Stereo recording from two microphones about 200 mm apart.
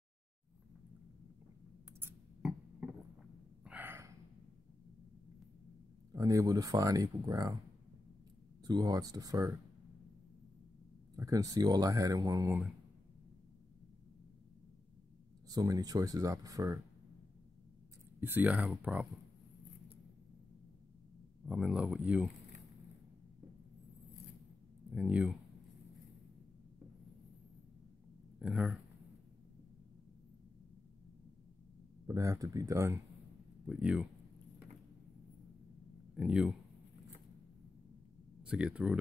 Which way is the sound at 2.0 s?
5° right (ahead or behind).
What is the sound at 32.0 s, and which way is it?
Speech, 15° right (ahead or behind).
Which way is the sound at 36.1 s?
5° right (ahead or behind).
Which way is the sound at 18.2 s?
10° right (ahead or behind).